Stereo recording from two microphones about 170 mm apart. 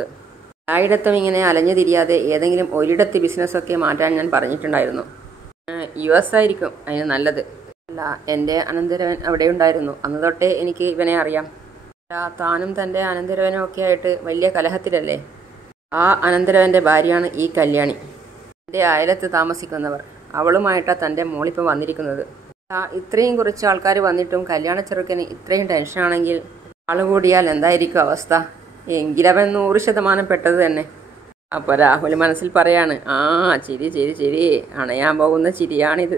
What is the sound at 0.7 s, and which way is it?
Speech, 10° right (ahead or behind).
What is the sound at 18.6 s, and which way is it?
A woman's voice, 15° right (ahead or behind).